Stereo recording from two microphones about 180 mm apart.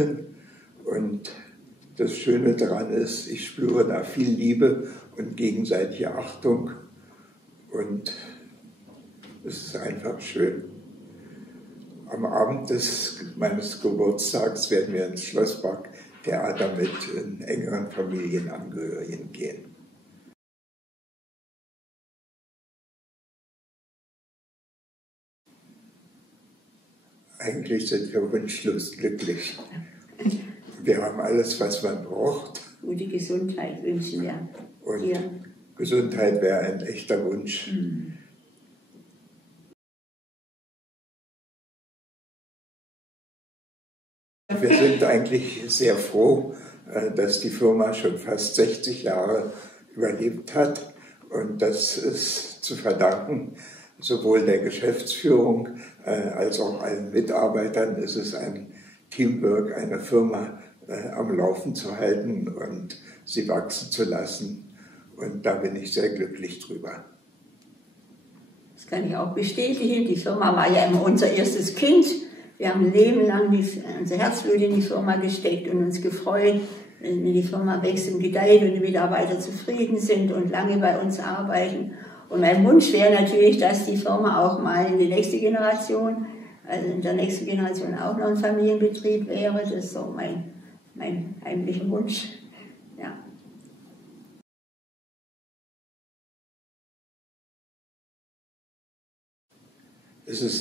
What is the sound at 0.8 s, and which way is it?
A man's voice, 15° right (ahead or behind).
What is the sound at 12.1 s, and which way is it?
A man's voice, 10° right (ahead or behind).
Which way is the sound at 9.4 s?
10° right (ahead or behind).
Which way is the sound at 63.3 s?
10° right (ahead or behind).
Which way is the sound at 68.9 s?
15° left (ahead or behind).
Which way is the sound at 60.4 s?
10° right (ahead or behind).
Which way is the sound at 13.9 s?
10° right (ahead or behind).